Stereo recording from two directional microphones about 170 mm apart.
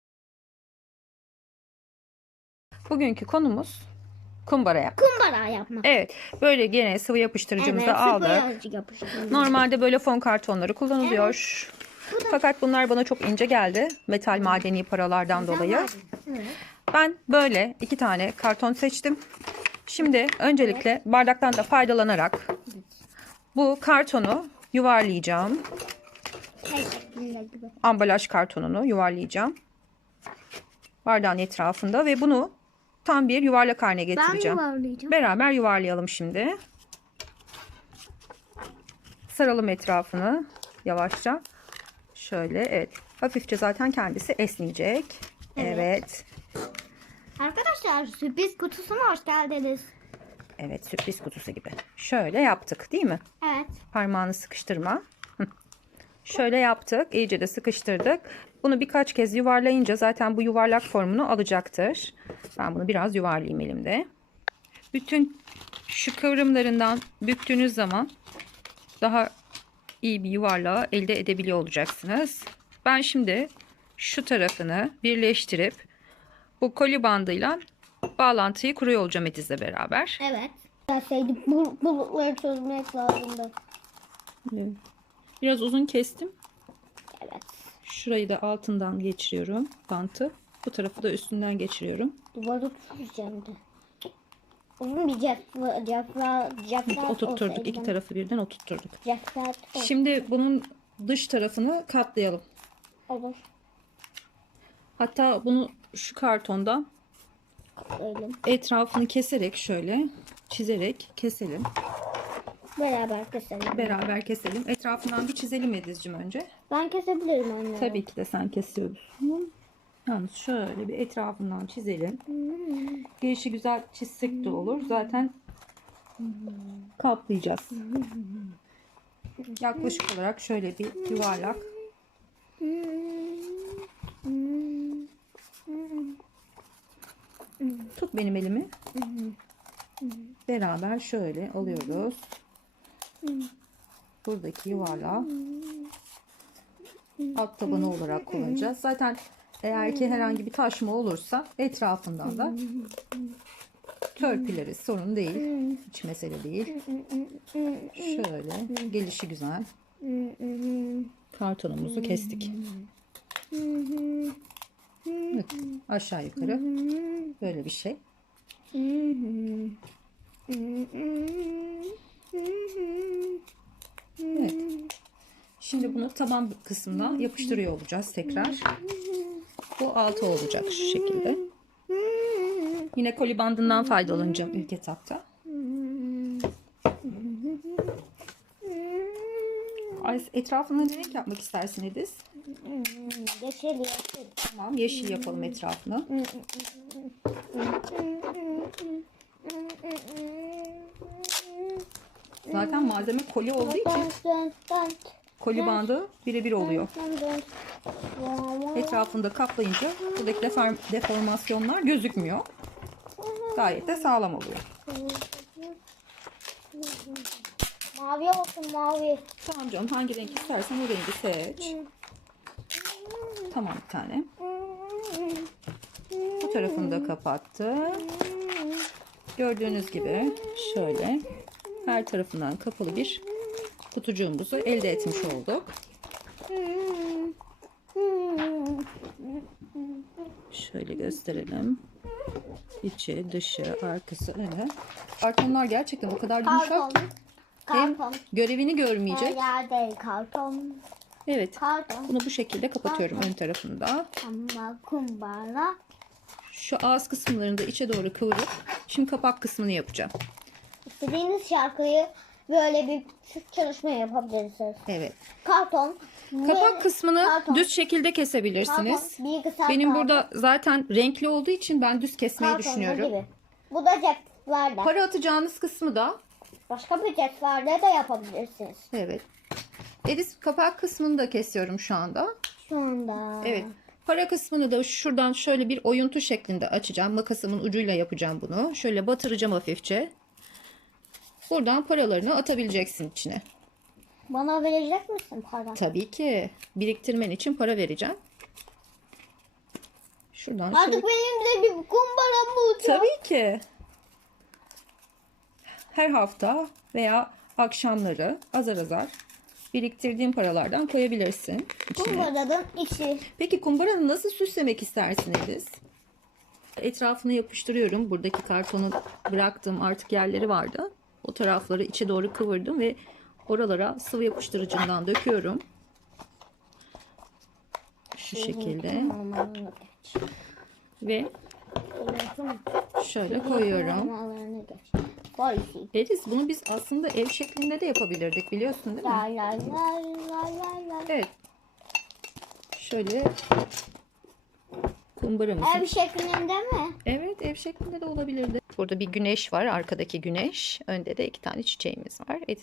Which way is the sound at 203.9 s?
25° left (ahead or behind).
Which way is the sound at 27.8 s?
5° left (ahead or behind).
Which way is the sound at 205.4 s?
50° right (ahead or behind).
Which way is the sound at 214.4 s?
10° left (ahead or behind).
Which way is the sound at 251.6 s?
20° right (ahead or behind).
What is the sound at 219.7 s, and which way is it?
Speech, 40° right (ahead or behind).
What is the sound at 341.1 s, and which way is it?
A woman's voice, 50° right (ahead or behind).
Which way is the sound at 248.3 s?
50° right (ahead or behind).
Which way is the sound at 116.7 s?
35° right (ahead or behind).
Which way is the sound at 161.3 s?
35° right (ahead or behind).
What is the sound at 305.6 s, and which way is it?
Speech, 50° right (ahead or behind).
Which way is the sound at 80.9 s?
40° right (ahead or behind).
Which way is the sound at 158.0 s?
55° right (ahead or behind).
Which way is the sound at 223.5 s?
45° right (ahead or behind).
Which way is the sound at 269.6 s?
40° right (ahead or behind).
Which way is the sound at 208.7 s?
50° right (ahead or behind).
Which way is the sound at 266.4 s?
40° right (ahead or behind).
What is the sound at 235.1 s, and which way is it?
Speech, 50° right (ahead or behind).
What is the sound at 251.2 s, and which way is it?
Speech, 35° right (ahead or behind).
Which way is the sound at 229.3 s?
50° right (ahead or behind).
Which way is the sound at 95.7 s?
40° right (ahead or behind).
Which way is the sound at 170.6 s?
40° right (ahead or behind).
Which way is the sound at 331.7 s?
25° left (ahead or behind).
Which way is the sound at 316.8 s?
50° right (ahead or behind).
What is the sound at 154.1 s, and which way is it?
Speech, 55° right (ahead or behind).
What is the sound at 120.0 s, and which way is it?
Speech, 45° right (ahead or behind).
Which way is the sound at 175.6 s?
50° right (ahead or behind).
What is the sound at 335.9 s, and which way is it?
A woman's voice, 50° right (ahead or behind).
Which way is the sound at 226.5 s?
50° right (ahead or behind).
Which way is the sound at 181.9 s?
45° right (ahead or behind).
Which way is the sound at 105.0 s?
50° right (ahead or behind).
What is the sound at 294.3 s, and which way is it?
A woman's voice, 30° right (ahead or behind).